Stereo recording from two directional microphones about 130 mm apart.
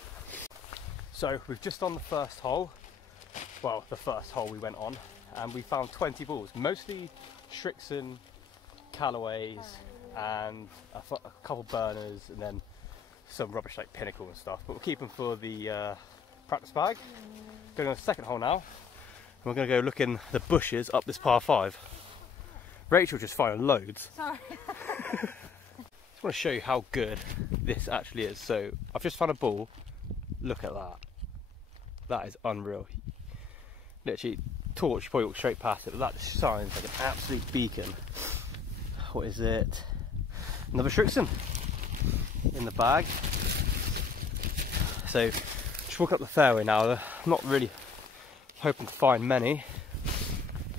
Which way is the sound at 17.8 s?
20° left (ahead or behind).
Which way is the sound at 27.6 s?
10° left (ahead or behind).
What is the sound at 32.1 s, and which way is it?
Speech, 5° right (ahead or behind).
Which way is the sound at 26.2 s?
Centre (ahead or behind).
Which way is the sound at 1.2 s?
30° left (ahead or behind).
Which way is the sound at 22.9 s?
20° left (ahead or behind).